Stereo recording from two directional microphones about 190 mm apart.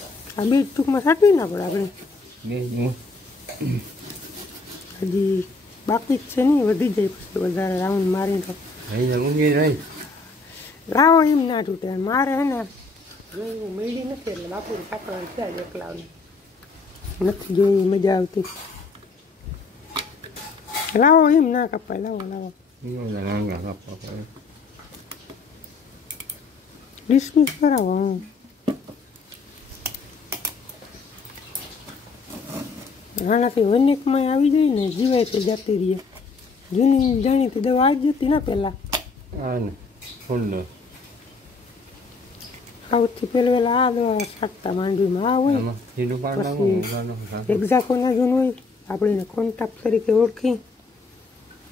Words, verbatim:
આ બીજ ટૂંકમાં સાટવી ના પડે આપણે બે હજી બાકી જ છે નહીં, વધી જાય પછી વધારે રાઉન્ડ મારી તો લાવો એમ ના તૂટે. મારે હે ને મળી નથી એટલે બાપુ પાકવાનું ત્યાં જ એકલા નથી જોઈ મજા આવતી. લાવો એમ ના કપાય, લાવો લાવો ડિસમિસ કરાવો. આનાથી વનિકમાં આવી જાય ને જીવાય છે જતી રહીએ. જૂની જાણીતી દવા આ જ જતી ના પેલા સૌથી પેલા પેલા આ દવા છાંટતા માંડવીમાં આ હોય પછી એક્ઝાકોના જૂન હોય આપણે કોન્ટાક્ટ તરીકે ઓળખી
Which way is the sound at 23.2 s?
60° right (ahead or behind).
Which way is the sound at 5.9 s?
15° left (ahead or behind).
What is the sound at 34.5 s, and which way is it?
Speech, 30° left (ahead or behind).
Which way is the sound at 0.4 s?
20° left (ahead or behind).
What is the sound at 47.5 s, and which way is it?
Speech, 10° left (ahead or behind).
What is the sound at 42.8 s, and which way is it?
Speech, 30° left (ahead or behind).